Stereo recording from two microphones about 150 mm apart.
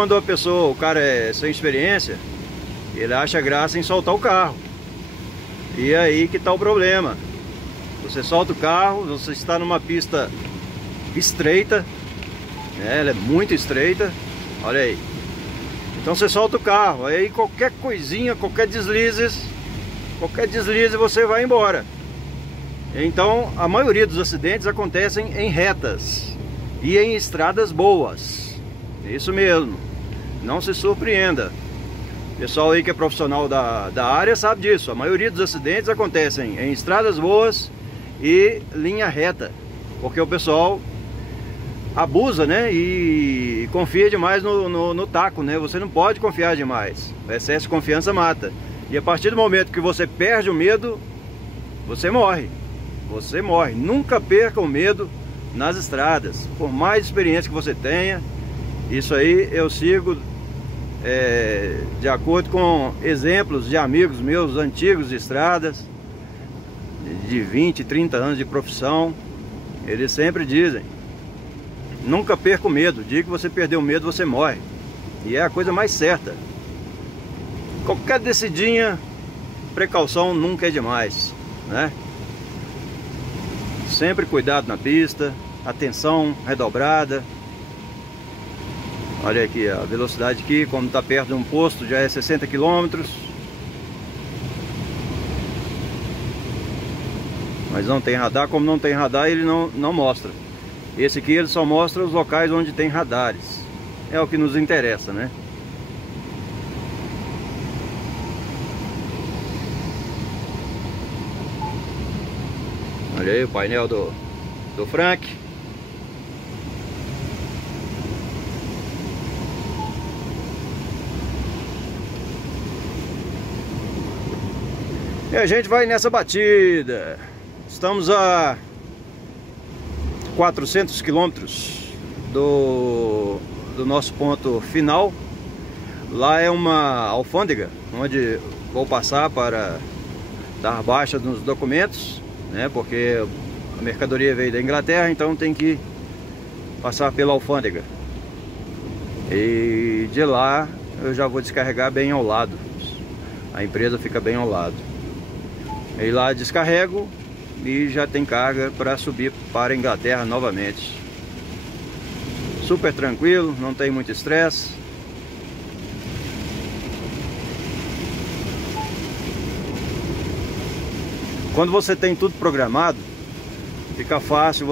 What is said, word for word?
Quando a pessoa, o cara é sem experiência, ele acha graça em soltar o carro. E aí que está o problema. Você solta o carro, você está numa pista estreita, né? Ela é muito estreita, olha aí. Então você solta o carro, aí qualquer coisinha, qualquer deslize, qualquer deslize você vai embora. Então a maioria dos acidentes acontecem em retas e em estradas boas. Isso mesmo, não se surpreenda. Pessoal aí que é profissional da, da área sabe disso. A maioria dos acidentes acontecem em estradas boas e linha reta, porque o pessoal abusa, né, e confia demais no, no, no taco, né? Você não pode confiar demais. O excesso de confiança mata. E a partir do momento que você perde o medo, você morre. Você morre. Nunca perca o medo nas estradas. Por mais experiência que você tenha, isso aí eu sigo é, de acordo com exemplos de amigos meus antigos de estradas, de vinte, trinta anos de profissão. Eles sempre dizem: nunca perca o medo. O dia que você perder o medo, você morre. E é a coisa mais certa. Qualquer descidinha, precaução nunca é demais, né? Sempre cuidado na pista, atenção redobrada. Olha aqui a velocidade aqui, como está perto de um posto, já é sessenta quilômetros. Mas não tem radar, como não tem radar, ele não, não mostra. Esse aqui ele só mostra os locais onde tem radares. É o que nos interessa, né? Olha aí o painel do, do Frank. E a gente vai nessa batida. Estamos a quatrocentos quilômetros do, do nosso ponto final. Lá é uma alfândega, onde vou passar para dar baixa nos documentos, né? Porque a mercadoria veio da Inglaterra, então tem que passar pela alfândega. E de lá eu já vou descarregar bem ao lado. A empresa fica bem ao lado. E lá descarrego e já tem carga para subir para a Inglaterra novamente. Super tranquilo, não tem muito estresse. Quando você tem tudo programado, fica fácil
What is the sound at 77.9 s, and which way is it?
Speech, 10° left (ahead or behind).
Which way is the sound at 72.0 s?
10° left (ahead or behind).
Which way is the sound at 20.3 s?
10° left (ahead or behind).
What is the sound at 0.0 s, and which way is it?
Speech, 10° left (ahead or behind).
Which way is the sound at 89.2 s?
15° left (ahead or behind).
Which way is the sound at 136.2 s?
10° left (ahead or behind).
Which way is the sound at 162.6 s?
15° left (ahead or behind).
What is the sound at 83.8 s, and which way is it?
Speech, 10° left (ahead or behind).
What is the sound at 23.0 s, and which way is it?
Speech, 10° left (ahead or behind).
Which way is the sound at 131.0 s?
10° left (ahead or behind).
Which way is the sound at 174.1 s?
15° left (ahead or behind).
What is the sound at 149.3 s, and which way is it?
Speech, 15° left (ahead or behind).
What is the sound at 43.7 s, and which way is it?
Speech, 10° left (ahead or behind).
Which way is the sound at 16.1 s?
10° left (ahead or behind).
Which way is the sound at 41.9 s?
10° left (ahead or behind).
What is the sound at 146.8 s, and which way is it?
Speech, 15° left (ahead or behind).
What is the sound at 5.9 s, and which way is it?
Speech, 10° left (ahead or behind).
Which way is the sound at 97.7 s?
15° left (ahead or behind).